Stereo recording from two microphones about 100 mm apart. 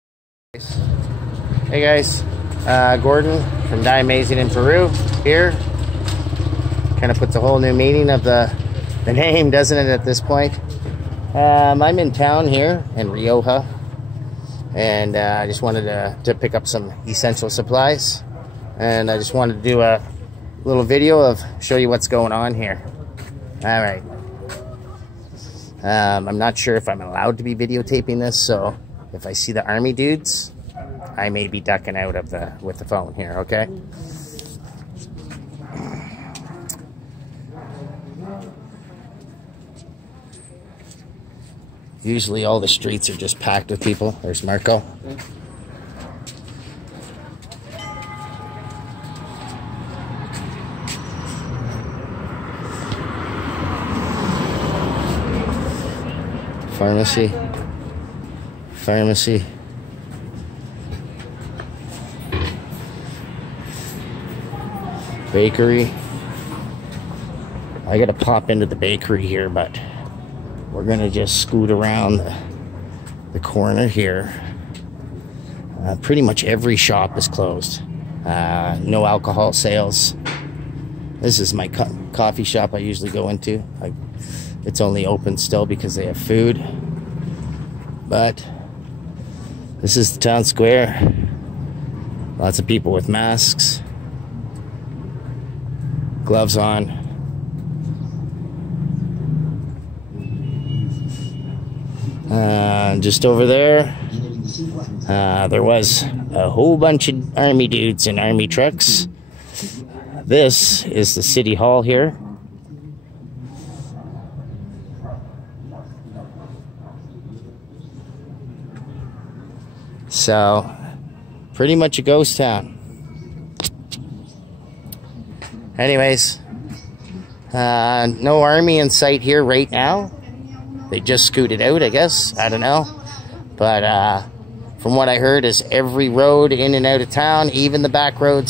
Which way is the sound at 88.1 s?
85° left.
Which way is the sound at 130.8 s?
45° left (ahead or behind).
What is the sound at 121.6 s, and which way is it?
Speech, 80° left.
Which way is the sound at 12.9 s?
45° left (ahead or behind).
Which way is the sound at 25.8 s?
35° left (ahead or behind).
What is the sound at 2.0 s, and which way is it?
Speech, 25° left (ahead or behind).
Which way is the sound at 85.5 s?
70° left (ahead or behind).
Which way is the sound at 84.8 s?
75° left (ahead or behind).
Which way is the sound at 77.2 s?
90° left.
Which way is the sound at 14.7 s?
40° left (ahead or behind).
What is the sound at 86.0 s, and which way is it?
Speech, 90° left.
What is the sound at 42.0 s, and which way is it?
Speech, 55° left (ahead or behind).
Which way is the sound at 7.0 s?
25° left (ahead or behind).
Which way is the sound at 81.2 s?
90° left.